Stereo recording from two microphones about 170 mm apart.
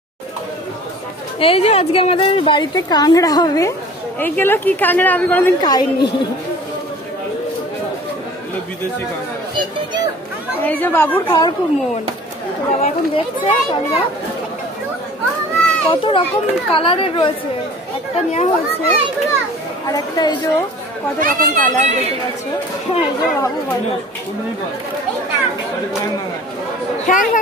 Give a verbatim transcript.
এই যে আজকে আমাদের বাড়িতে কাঁকড়া হবে। এইগুলো কি কাঁকড়া আমি কোনোদিন খাইনি। এই যে বাবুর খাওয়ার খুব মন, বাবা এখন দেখছে কাঁকড়া কত রকম কালারের রয়েছে। একটা নেওয়া হয়েছে আর একটা এই যে কত রকম কালার দেখতে পাচ্ছ। এই যে বাবু ভয়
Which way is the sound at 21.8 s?
40° right (ahead or behind).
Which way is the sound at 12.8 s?
30° left (ahead or behind).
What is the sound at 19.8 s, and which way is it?
A woman's voice, 20° left (ahead or behind).